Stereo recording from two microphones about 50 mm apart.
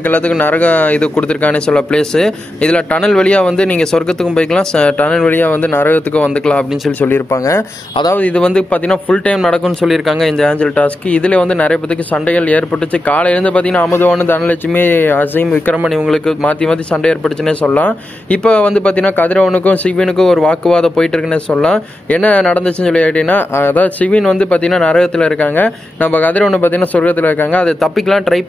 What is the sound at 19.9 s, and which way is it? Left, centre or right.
Speech, centre.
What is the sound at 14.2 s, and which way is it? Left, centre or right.
Speech, left.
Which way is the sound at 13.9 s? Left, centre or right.
Left.